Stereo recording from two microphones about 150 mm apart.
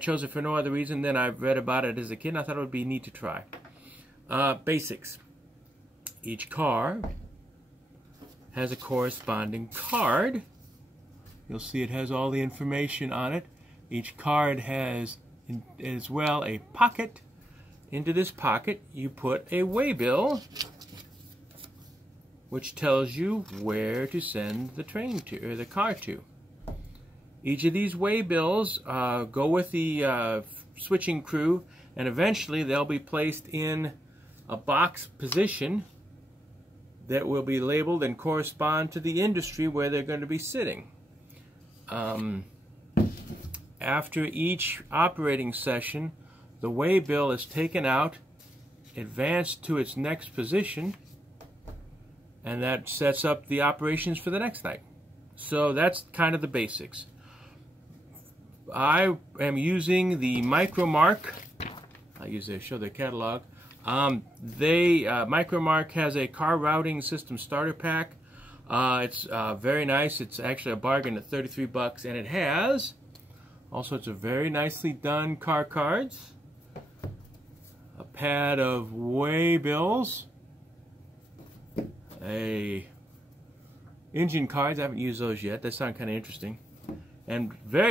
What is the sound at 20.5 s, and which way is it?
Speech, 25° right (ahead or behind).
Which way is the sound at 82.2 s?
5° right (ahead or behind).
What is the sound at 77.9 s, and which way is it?
Speech, 10° right (ahead or behind).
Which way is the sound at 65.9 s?
10° right (ahead or behind).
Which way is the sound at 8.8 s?
5° right (ahead or behind).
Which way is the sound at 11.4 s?
5° right (ahead or behind).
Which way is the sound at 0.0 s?
10° right (ahead or behind).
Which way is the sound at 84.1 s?
15° right (ahead or behind).